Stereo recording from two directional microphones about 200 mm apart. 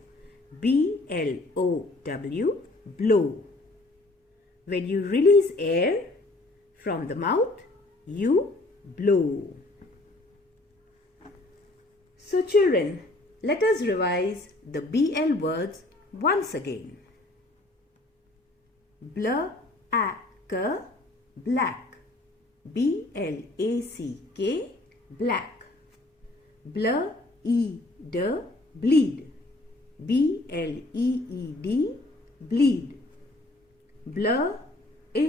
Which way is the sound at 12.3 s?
50° left (ahead or behind).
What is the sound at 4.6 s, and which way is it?
A woman's voice, 50° left (ahead or behind).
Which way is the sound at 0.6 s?
55° left (ahead or behind).